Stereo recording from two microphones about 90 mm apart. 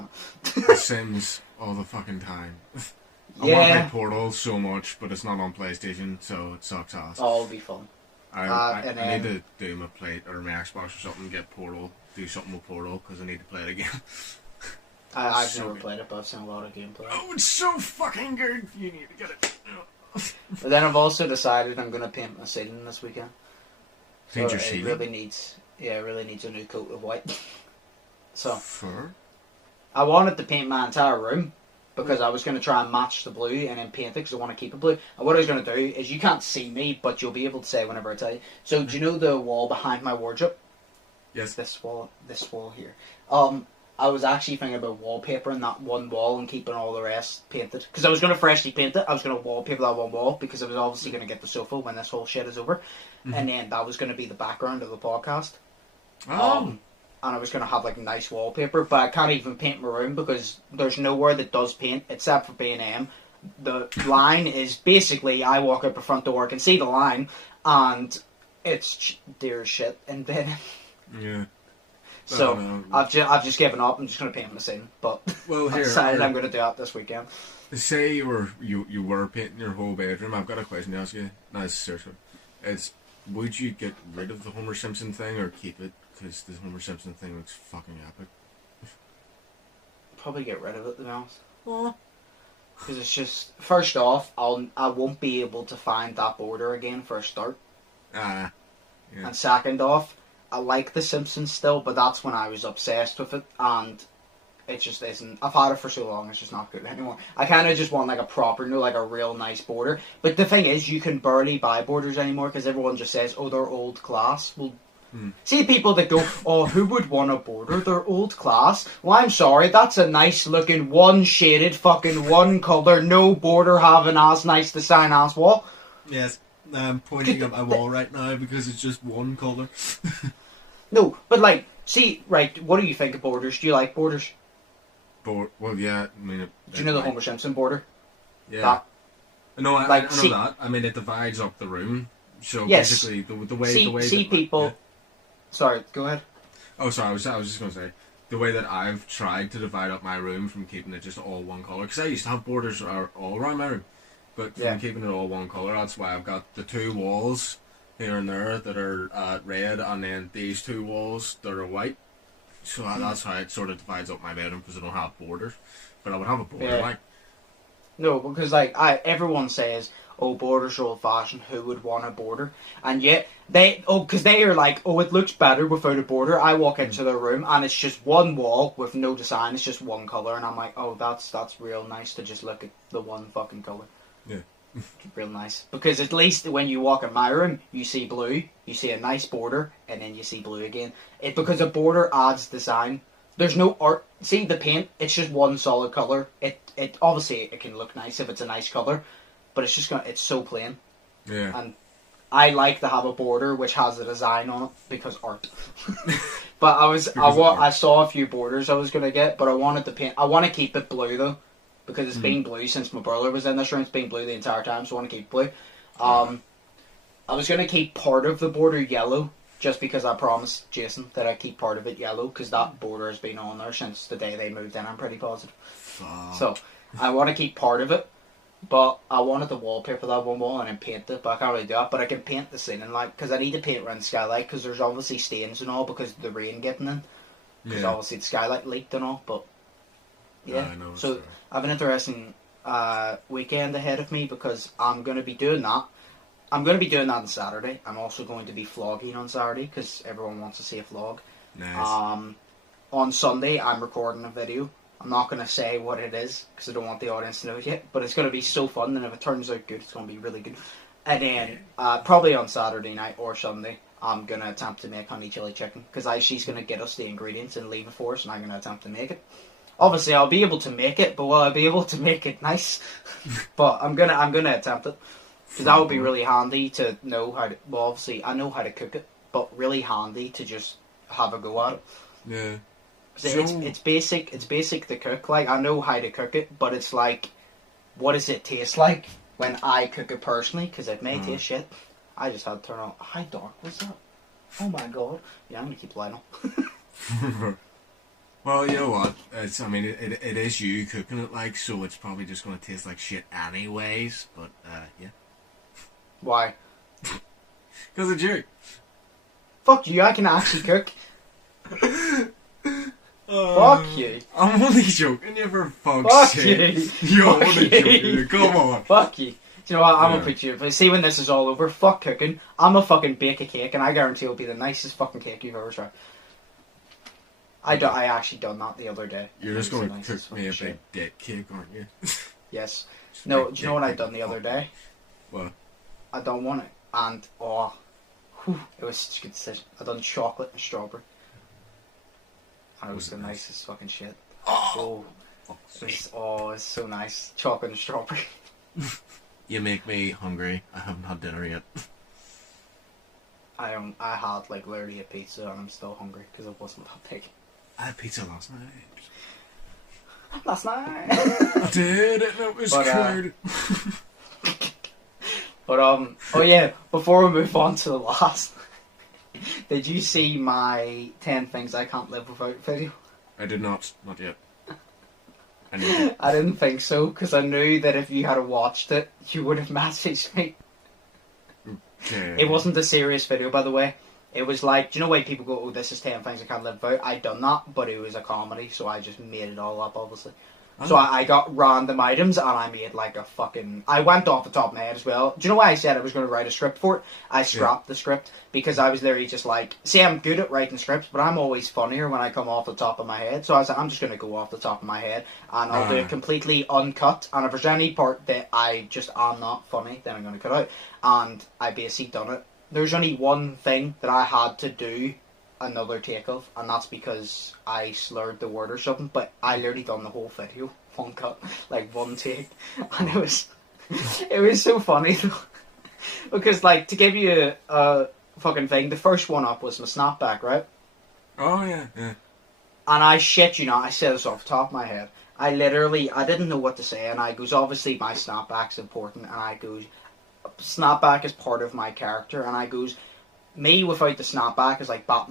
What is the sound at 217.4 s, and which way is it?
A man's voice, 30° left (ahead or behind).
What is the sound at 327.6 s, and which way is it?
Speech, 35° left (ahead or behind).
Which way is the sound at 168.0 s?
30° left (ahead or behind).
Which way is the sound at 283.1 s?
30° left (ahead or behind).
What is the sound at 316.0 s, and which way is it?
Speech, 35° left (ahead or behind).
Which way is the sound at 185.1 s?
30° left (ahead or behind).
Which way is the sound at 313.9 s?
35° left (ahead or behind).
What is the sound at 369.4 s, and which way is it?
Speech, 30° left (ahead or behind).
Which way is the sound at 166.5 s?
25° left (ahead or behind).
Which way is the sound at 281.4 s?
35° left (ahead or behind).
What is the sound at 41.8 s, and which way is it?
Speech, 25° left (ahead or behind).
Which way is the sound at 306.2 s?
30° left (ahead or behind).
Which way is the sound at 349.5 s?
35° left (ahead or behind).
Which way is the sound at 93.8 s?
25° left (ahead or behind).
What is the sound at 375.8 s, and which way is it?
A man's voice, 35° left (ahead or behind).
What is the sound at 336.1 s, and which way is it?
Speech, 30° left (ahead or behind).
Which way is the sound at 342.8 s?
35° left (ahead or behind).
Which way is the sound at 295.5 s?
30° left (ahead or behind).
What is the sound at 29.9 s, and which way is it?
Speech, 30° left (ahead or behind).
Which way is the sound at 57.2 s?
30° left (ahead or behind).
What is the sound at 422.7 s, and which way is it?
Speech, 35° left (ahead or behind).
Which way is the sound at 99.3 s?
30° left (ahead or behind).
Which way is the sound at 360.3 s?
35° left (ahead or behind).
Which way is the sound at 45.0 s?
30° left (ahead or behind).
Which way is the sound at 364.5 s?
30° left (ahead or behind).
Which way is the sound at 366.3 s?
30° left (ahead or behind).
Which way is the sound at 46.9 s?
30° left (ahead or behind).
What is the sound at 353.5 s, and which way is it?
Speech, 30° left (ahead or behind).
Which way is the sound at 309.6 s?
30° left (ahead or behind).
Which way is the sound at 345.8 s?
30° left (ahead or behind).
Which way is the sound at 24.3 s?
30° left (ahead or behind).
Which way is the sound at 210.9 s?
30° left (ahead or behind).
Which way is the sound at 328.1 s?
30° left (ahead or behind).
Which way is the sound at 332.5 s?
30° left (ahead or behind).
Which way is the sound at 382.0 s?
35° left (ahead or behind).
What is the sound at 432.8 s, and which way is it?
Speech, 30° left (ahead or behind).